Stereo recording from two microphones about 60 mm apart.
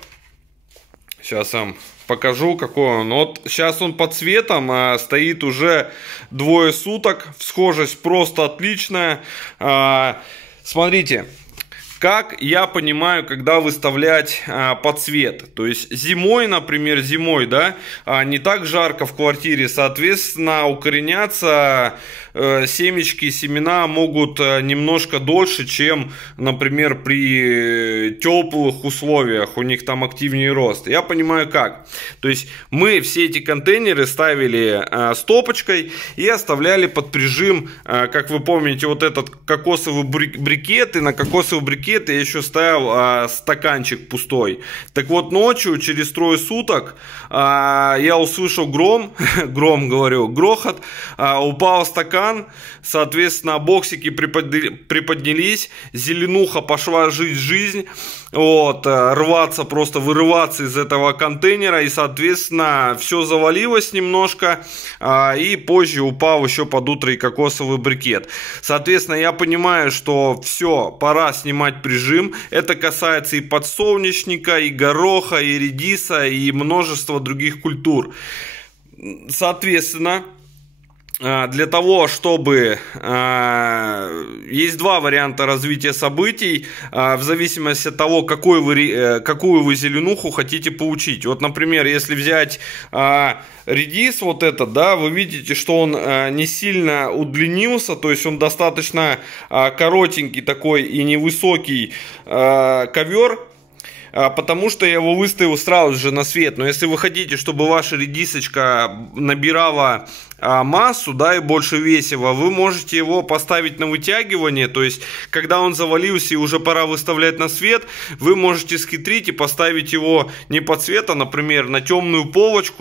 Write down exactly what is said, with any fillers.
Сейчас вам покажу, какой он. Вот сейчас он под цветом а, стоит уже двое суток. Схожесть просто отличная. А, смотрите, как я понимаю, когда выставлять а, под цвет. То есть зимой, например, зимой, да, а, не так жарко в квартире, соответственно, укореняться а, семечки, семена могут а, немножко дольше, чем, например, при теплых условиях, у них там активнее рост. Я понимаю как. То есть мы все эти контейнеры ставили а, стопочкой и оставляли под прижим, а, как вы помните, вот этот кокосовый брикет, и на кокосовый брикет я еще ставил а, стаканчик пустой. Так вот, ночью, через трое суток, а, я услышал гром, гром говорю, грохот, а, упал стакан, соответственно, боксики приподнялись, зеленуха пошла жить жизнь, вот, рваться, просто вырываться из этого контейнера, и, соответственно, все завалилось немножко, а, и позже упал еще под утро и кокосовый брикет. Соответственно, я понимаю, что все, пора снимать прижим. Это касается и подсолнечника, и гороха, и редиса, и множества других культур. Соответственно, для того, чтобы... Есть два варианта развития событий, в зависимости от того, какой вы, какую вы зеленуху хотите получить. Вот, например, если взять редис вот этот, да, вы видите, что он не сильно удлинился, то есть он достаточно коротенький такой и невысокий ковер, потому что я его выставил сразу же на свет. Но если вы хотите, чтобы ваша редисочка набирала массу, да, и больше весила, вы можете его поставить на вытягивание, то есть когда он завалился и уже пора выставлять на свет, вы можете схитрить и поставить его не под цвет, а, например, на темную полочку.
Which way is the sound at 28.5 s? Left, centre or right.
Centre.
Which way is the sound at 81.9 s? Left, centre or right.
Left.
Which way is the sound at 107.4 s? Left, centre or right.
Left.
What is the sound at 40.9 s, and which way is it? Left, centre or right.
Speech, left.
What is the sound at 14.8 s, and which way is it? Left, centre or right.
Speech, left.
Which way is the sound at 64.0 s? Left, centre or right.
Left.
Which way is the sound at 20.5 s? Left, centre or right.
Left.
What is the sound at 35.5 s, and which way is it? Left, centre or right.
Speech, left.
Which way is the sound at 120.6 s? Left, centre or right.
Left.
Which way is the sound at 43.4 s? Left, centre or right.
Centre.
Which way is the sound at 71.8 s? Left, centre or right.
Left.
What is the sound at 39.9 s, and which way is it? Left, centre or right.
Speech, left.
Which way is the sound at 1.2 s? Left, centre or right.
Left.